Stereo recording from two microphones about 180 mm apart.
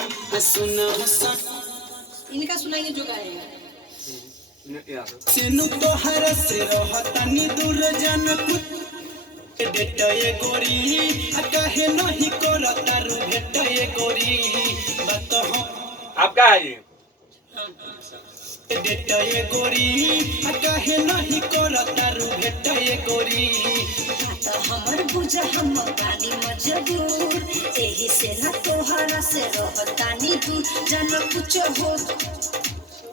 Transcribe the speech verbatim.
इनका सुनाइए जो गाएगा सेनु तो हर से रहतनी दूर जन कुछ डेटए गोरी कहे नहीं करता रु भेटए गोरी बात हो आपका है ये डेटए गोरी कहे नहीं करता रु भेटए गोरी बात हमर बुझ हम पानी मजबूर एही से ना तोहरा से रहतानी दूर जन कुछ हो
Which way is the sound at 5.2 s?
25° right (ahead or behind).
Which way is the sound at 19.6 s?
40° right (ahead or behind).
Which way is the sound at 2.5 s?
35° right (ahead or behind).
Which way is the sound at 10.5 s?
40° right (ahead or behind).